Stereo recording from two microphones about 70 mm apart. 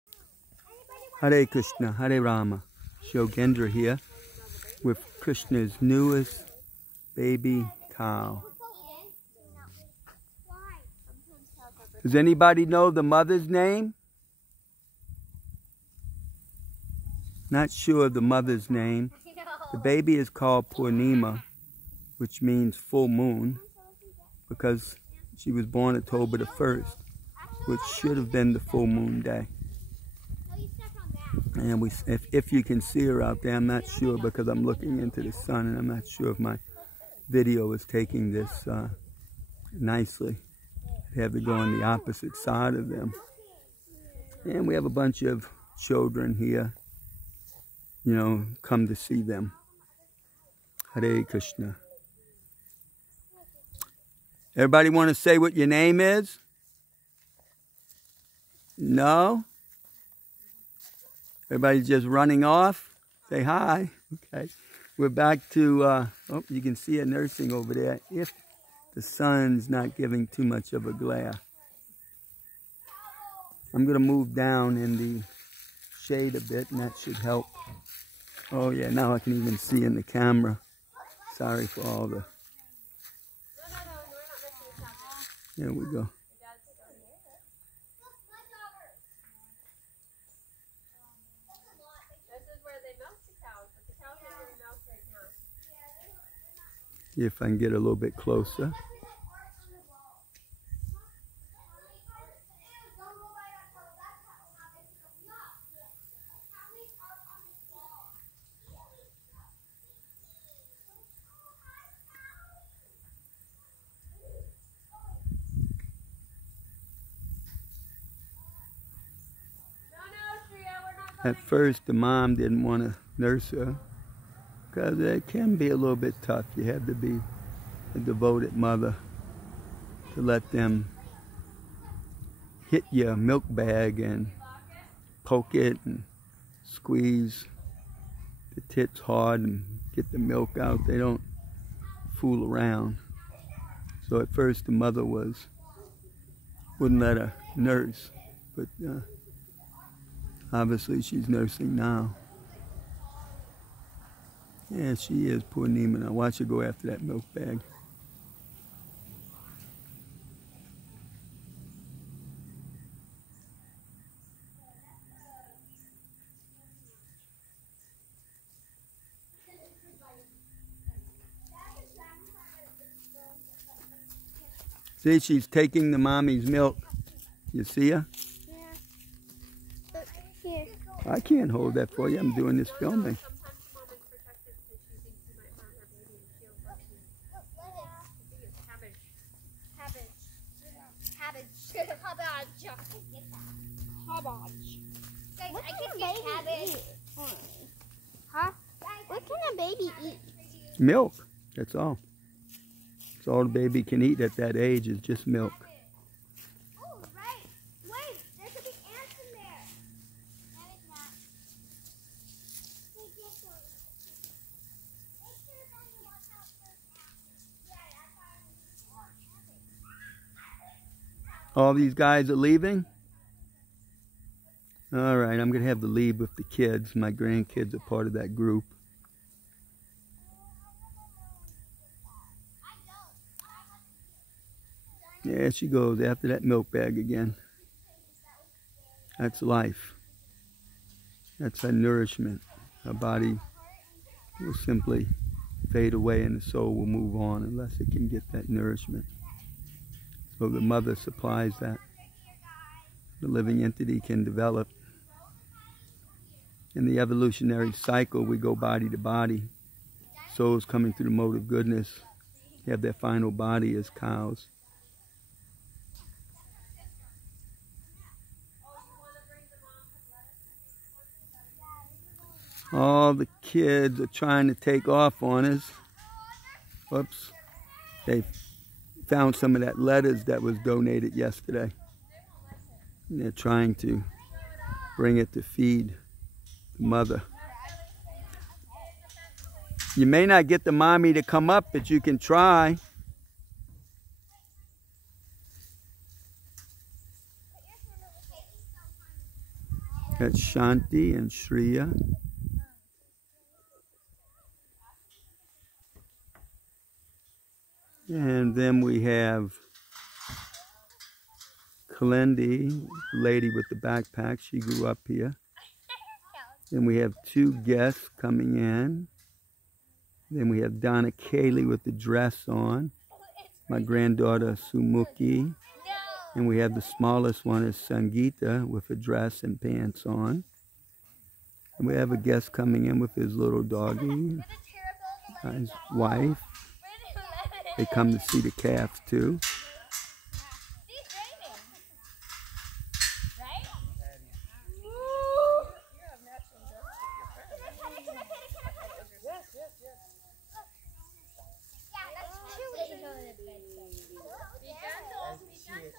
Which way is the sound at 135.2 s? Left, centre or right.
Centre.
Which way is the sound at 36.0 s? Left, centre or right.
Left.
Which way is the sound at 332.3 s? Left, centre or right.
Right.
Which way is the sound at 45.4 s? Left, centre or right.
Left.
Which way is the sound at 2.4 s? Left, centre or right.
Centre.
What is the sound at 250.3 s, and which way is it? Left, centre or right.
Speech, centre.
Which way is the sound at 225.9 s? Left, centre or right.
Centre.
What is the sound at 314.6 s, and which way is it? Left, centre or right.
Speech, centre.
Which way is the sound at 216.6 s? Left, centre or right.
Left.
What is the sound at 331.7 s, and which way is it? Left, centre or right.
Speech, right.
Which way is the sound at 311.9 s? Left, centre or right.
Centre.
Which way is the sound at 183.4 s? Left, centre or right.
Left.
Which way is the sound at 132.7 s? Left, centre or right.
Centre.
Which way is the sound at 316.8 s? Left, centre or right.
Centre.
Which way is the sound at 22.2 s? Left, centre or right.
Left.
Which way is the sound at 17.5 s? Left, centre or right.
Left.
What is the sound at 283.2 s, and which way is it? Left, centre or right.
Speech, centre.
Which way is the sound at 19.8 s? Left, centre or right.
Left.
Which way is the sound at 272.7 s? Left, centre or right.
Centre.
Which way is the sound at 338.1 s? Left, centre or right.
Centre.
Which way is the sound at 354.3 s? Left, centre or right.
Centre.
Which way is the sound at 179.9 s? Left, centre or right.
Left.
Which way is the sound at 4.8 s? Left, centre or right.
Left.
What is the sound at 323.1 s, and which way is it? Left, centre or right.
A child's voice, centre.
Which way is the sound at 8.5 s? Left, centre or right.
Centre.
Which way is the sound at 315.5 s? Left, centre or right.
Centre.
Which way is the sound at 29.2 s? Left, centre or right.
Left.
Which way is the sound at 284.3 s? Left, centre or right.
Centre.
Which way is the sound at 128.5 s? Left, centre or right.
Centre.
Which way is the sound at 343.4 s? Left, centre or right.
Centre.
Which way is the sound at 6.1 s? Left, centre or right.
Left.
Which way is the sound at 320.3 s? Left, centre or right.
Right.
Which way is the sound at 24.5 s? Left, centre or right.
Left.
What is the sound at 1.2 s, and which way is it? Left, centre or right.
Speech, left.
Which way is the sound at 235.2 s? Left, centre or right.
Centre.